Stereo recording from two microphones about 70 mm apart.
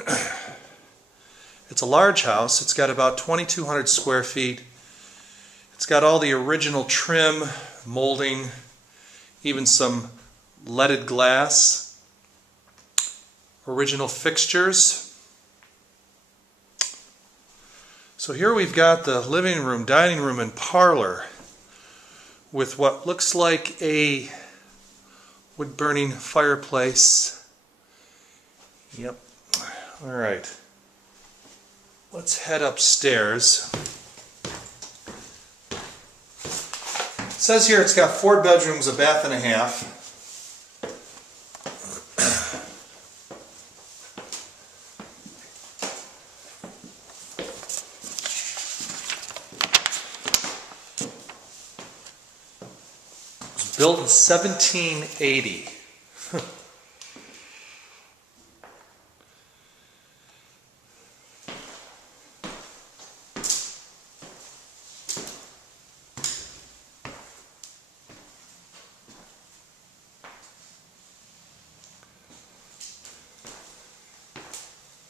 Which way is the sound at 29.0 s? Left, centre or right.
Centre.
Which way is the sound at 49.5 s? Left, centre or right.
Right.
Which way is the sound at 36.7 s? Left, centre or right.
Centre.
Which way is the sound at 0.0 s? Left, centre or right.
Centre.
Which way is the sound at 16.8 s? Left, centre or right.
Centre.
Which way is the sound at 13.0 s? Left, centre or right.
Centre.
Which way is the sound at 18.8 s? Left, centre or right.
Centre.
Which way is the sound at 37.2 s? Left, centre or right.
Centre.